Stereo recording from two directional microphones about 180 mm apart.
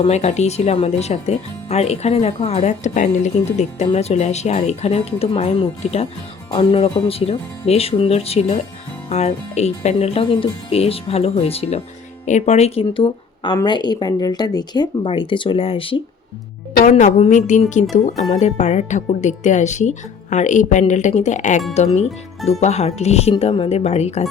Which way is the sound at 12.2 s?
40° left (ahead or behind).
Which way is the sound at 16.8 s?
45° left (ahead or behind).